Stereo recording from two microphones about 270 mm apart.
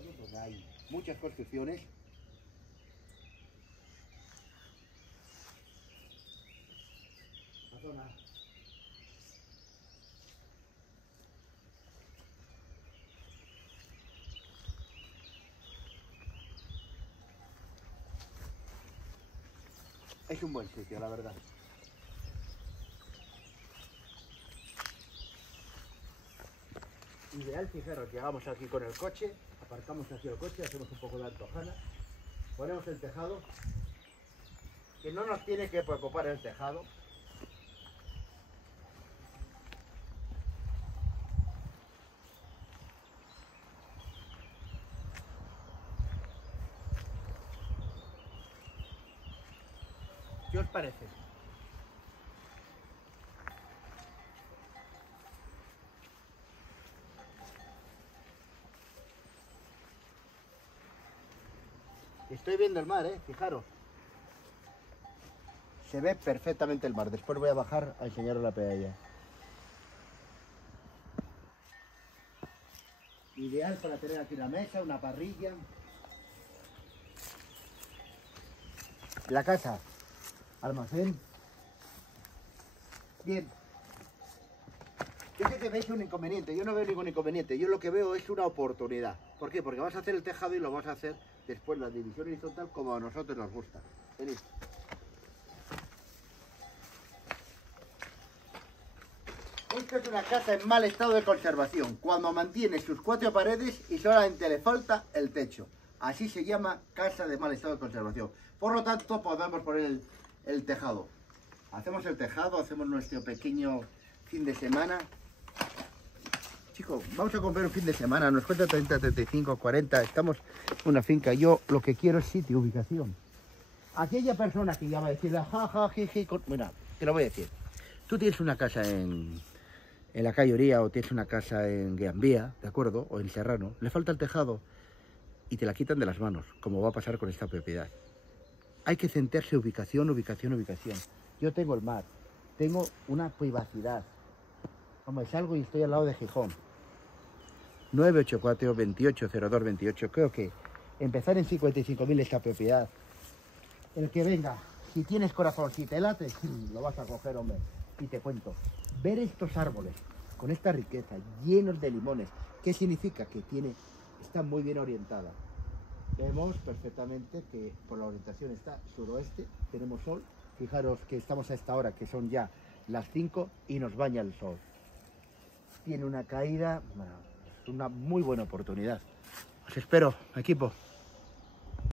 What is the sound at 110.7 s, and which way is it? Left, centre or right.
Speech, centre.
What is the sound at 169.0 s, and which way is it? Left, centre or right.
Speech, right.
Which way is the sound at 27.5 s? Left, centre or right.
Centre.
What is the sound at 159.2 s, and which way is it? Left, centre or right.
Speech, centre.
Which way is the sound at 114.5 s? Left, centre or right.
Centre.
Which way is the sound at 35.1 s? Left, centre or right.
Centre.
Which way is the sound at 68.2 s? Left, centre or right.
Centre.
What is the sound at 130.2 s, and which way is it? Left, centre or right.
Speech, centre.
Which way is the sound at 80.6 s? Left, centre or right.
Centre.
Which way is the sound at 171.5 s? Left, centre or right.
Centre.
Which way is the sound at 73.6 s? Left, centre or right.
Left.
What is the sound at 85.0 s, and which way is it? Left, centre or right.
Speech, centre.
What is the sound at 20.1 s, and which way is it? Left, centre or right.
Speech, centre.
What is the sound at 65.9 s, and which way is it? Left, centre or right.
Speech, centre.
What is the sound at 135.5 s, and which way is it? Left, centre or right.
Speech, centre.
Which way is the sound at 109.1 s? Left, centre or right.
Left.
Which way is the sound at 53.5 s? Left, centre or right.
Centre.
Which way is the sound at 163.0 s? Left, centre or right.
Right.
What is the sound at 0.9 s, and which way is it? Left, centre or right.
Speech, left.